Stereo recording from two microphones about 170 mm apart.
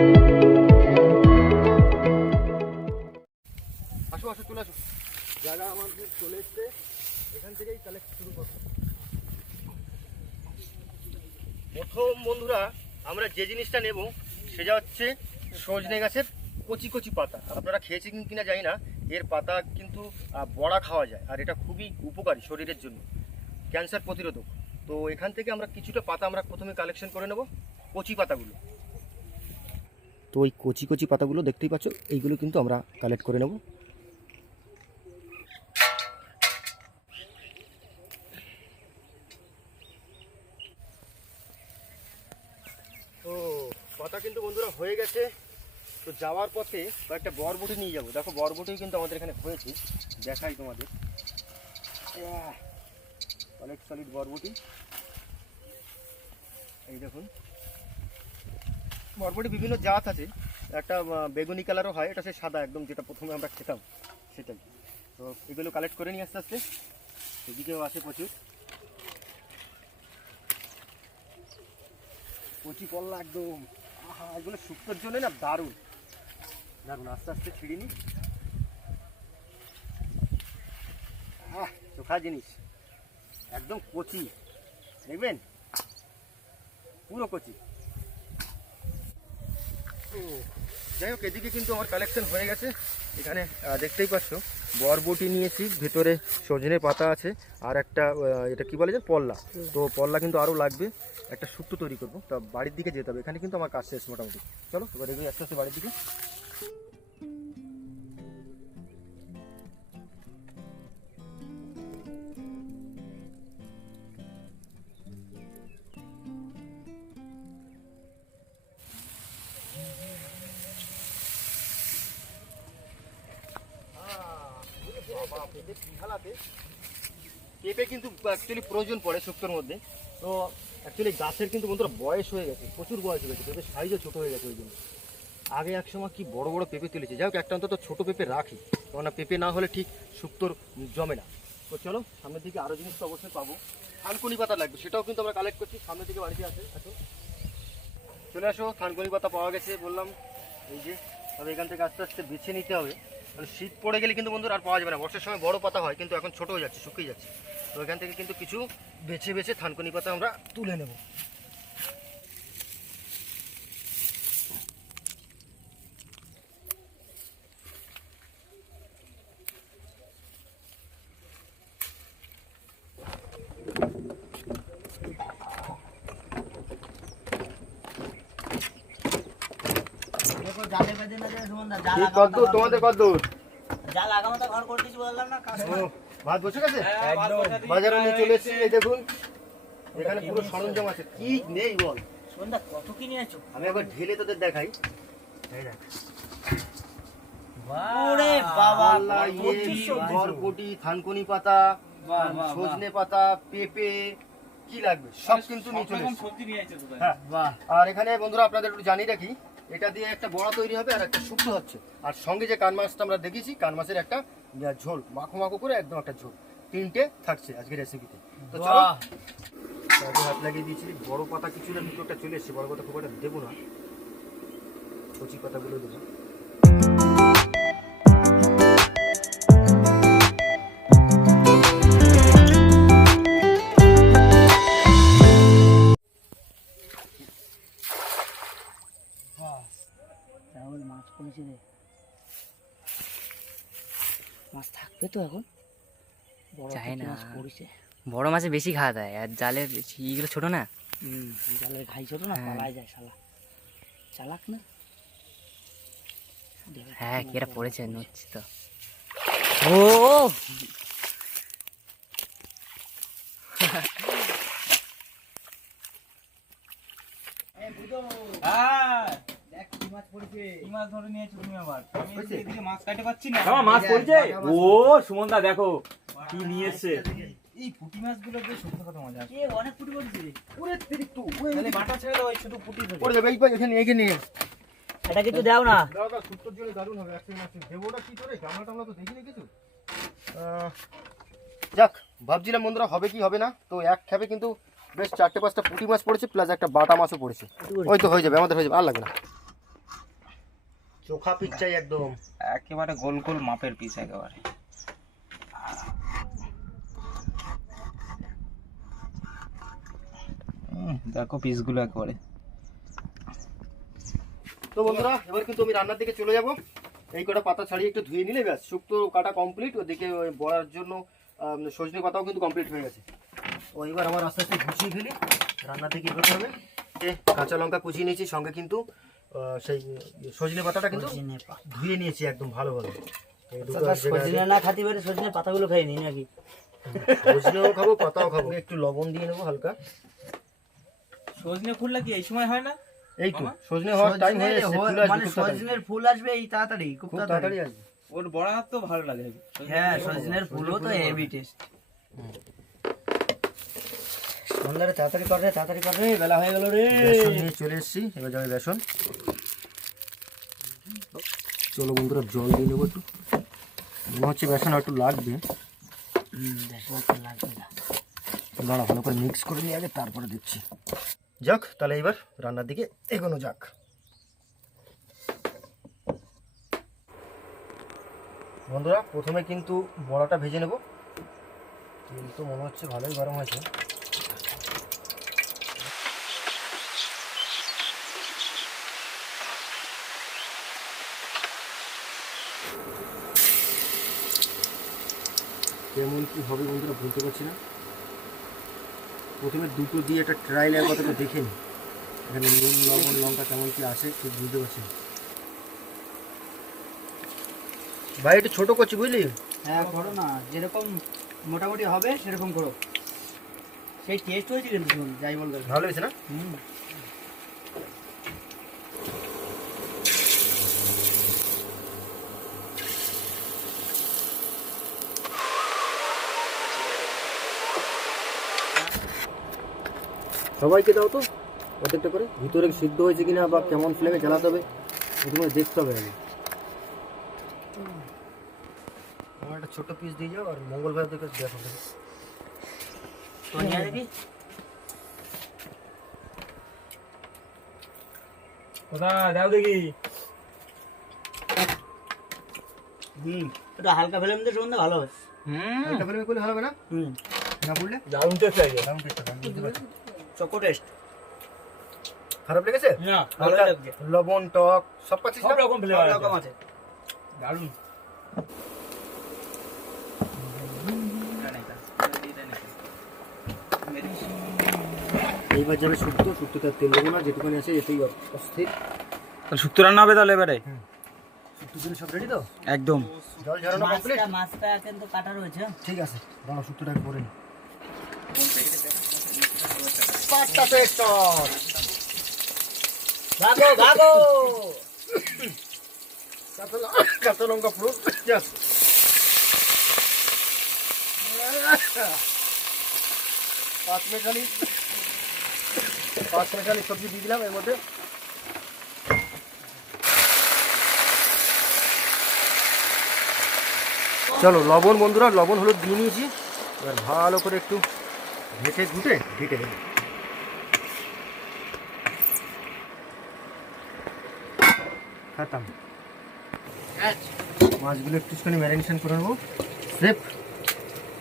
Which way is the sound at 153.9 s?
15° left (ahead or behind).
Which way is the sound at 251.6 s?
60° left (ahead or behind).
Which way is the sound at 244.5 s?
65° left (ahead or behind).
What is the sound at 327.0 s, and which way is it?
A man's voice, centre (ahead or behind).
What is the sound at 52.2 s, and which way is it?
Speech, 10° left (ahead or behind).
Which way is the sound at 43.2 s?
10° left (ahead or behind).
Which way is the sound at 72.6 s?
10° left (ahead or behind).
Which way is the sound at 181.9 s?
5° left (ahead or behind).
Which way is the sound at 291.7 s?
20° left (ahead or behind).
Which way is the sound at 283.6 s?
75° left (ahead or behind).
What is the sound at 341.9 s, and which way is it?
Speech, 20° left (ahead or behind).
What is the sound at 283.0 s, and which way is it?
Speech, 40° left (ahead or behind).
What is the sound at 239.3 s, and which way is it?
Music, 50° left (ahead or behind).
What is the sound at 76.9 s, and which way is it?
Speech, 15° left (ahead or behind).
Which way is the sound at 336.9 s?
25° right (ahead or behind).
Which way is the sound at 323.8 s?
10° left (ahead or behind).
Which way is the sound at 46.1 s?
15° left (ahead or behind).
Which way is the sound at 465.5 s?
60° right (ahead or behind).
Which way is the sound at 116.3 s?
Centre (ahead or behind).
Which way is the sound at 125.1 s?
5° right (ahead or behind).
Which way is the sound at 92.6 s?
Centre (ahead or behind).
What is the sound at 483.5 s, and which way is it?
A man's voice, 20° left (ahead or behind).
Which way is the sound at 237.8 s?
Centre (ahead or behind).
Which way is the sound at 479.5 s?
5° left (ahead or behind).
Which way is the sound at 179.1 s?
15° left (ahead or behind).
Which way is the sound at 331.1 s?
20° right (ahead or behind).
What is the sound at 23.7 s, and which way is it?
Speech, centre (ahead or behind).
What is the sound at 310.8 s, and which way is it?
Speech, 25° left (ahead or behind).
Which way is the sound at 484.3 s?
65° right (ahead or behind).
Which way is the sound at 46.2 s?
10° left (ahead or behind).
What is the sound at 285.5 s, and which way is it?
A man's voice, 10° left (ahead or behind).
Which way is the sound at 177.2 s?
10° right (ahead or behind).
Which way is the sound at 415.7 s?
Centre (ahead or behind).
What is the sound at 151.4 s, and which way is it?
Speech, 5° left (ahead or behind).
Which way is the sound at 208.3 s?
Centre (ahead or behind).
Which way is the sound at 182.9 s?
Centre (ahead or behind).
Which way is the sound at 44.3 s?
10° left (ahead or behind).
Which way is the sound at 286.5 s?
20° right (ahead or behind).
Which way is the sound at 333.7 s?
35° right (ahead or behind).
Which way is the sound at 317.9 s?
30° left (ahead or behind).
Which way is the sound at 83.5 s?
15° left (ahead or behind).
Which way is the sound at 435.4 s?
20° right (ahead or behind).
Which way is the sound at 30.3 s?
40° right (ahead or behind).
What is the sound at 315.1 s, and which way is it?
Speech, 20° left (ahead or behind).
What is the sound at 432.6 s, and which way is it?
Speech, 10° right (ahead or behind).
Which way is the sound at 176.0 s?
10° right (ahead or behind).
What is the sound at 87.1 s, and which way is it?
Speech, 10° left (ahead or behind).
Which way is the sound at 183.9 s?
30° left (ahead or behind).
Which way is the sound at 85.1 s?
10° left (ahead or behind).